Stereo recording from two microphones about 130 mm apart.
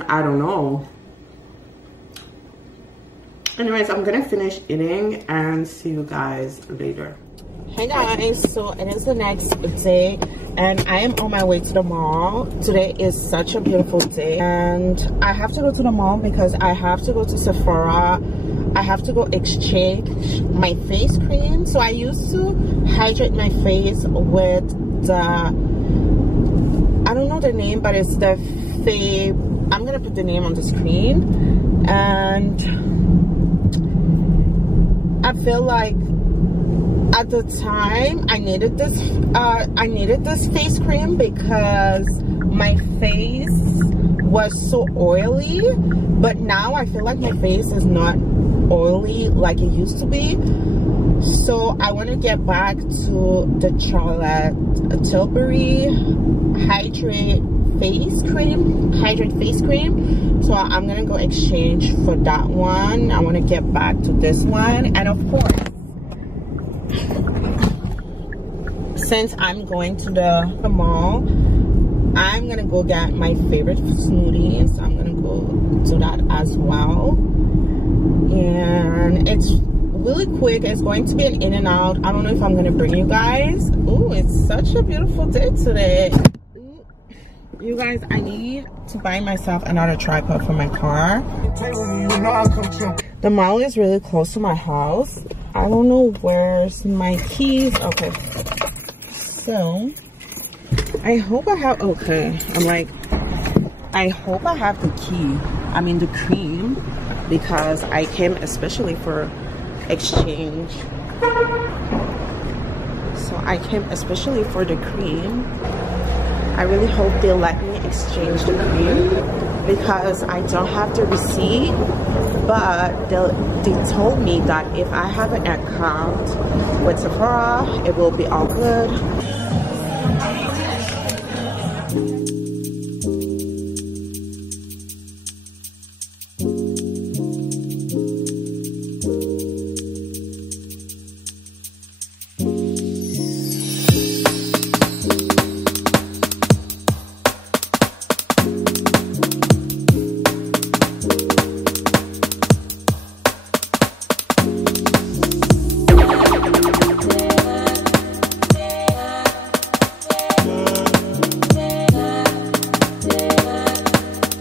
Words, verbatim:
I don't know. Anyways, I'm gonna finish eating and see you guys later. Hey guys, so it is the next day and I am on my way to the mall. Today is such a beautiful day and I have to go to the mall because I have to go to Sephora. I have to go exchange my face cream. So I used to hydrate my face with the, I don't know the name, but it's the Fae, I'm gonna put the name on the screen. And I feel like at the time I needed this uh I needed this face cream because my face was so oily, but now I feel like my face is not oily like it used to be. So I want to get back to the Charlotte Tilbury hydrate face cream hydrate face cream. So I'm gonna go exchange for that one. I want to get back to this one, and of course, since I'm going to the, the mall, I'm gonna go get my favorite smoothie, so I'm gonna go do that as well. And it's really quick. It's going to be an in and out. I don't know if I'm gonna bring you guys. Oh, it's such a beautiful day today. You guys, I need to buy myself another tripod for my car. The mall is really close to my house. I don't know where's my keys. Okay, so I hope I have, okay, I'm like, I hope I have the key, I mean the cream, because I came especially for exchange. So I came especially for the cream. I really hope they'll let me exchange the cream because I don't have the receipt, but they told me that if I have an account with Sephora, it will be all good.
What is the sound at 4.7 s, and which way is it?
Speech, 15° right (ahead or behind).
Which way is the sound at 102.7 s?
15° right (ahead or behind).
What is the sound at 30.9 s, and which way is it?
Speech, 15° right (ahead or behind).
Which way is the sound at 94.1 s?
5° left (ahead or behind).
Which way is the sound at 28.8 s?
10° right (ahead or behind).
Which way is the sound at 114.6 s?
10° right (ahead or behind).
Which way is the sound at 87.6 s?
15° right (ahead or behind).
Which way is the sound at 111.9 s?
15° left (ahead or behind).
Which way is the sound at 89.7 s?
15° right (ahead or behind).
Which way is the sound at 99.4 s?
15° right (ahead or behind).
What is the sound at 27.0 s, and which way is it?
A woman's voice, 10° right (ahead or behind).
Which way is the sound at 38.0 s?
10° right (ahead or behind).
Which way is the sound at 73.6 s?
15° right (ahead or behind).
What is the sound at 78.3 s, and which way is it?
Speech, 15° right (ahead or behind).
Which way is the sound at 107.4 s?
10° right (ahead or behind).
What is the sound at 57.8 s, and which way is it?
A woman's voice, 15° right (ahead or behind).